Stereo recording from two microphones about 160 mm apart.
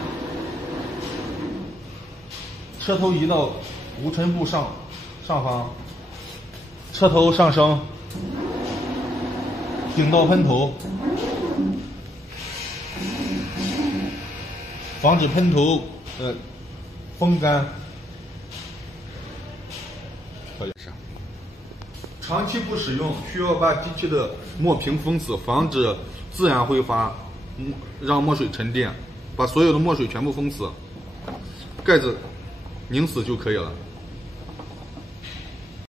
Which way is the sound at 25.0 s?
Centre (ahead or behind).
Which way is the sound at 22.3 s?
20° right (ahead or behind).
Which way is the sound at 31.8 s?
Centre (ahead or behind).